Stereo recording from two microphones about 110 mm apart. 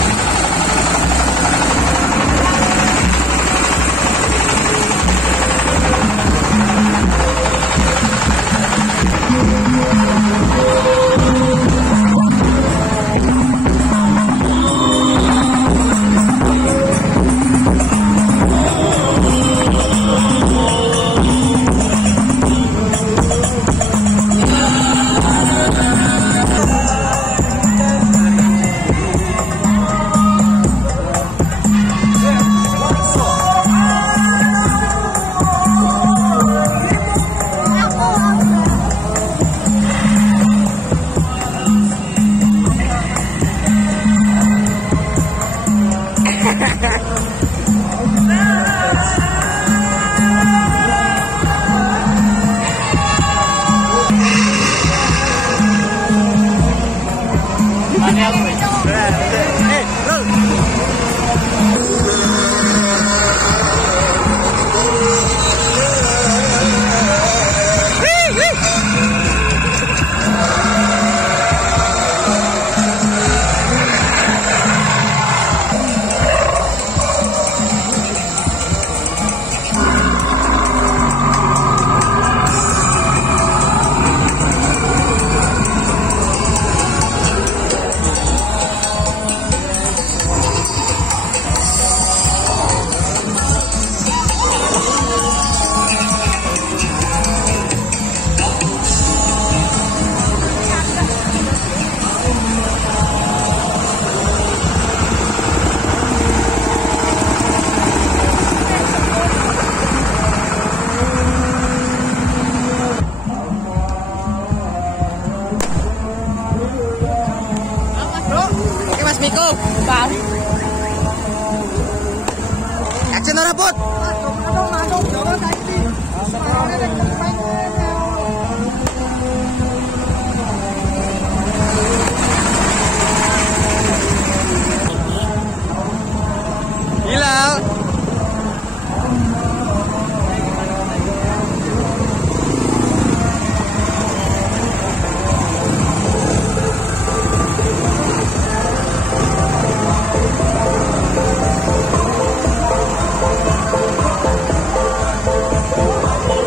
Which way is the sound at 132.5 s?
Centre (ahead or behind).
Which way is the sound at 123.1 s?
35° right (ahead or behind).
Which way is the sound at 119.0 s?
45° right (ahead or behind).